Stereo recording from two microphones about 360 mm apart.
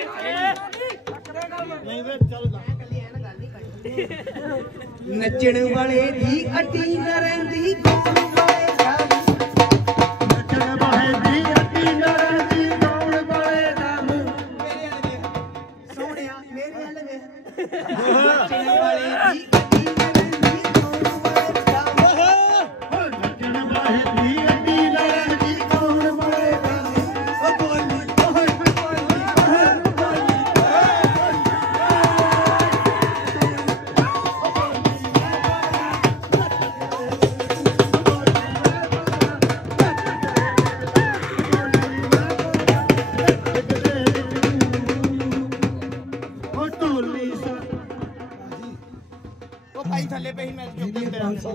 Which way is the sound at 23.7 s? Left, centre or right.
Centre.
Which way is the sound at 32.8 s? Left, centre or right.
Centre.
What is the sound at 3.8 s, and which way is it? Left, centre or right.
Speech, centre.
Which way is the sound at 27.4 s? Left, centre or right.
Centre.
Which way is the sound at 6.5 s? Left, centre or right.
Centre.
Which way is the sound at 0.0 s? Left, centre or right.
Centre.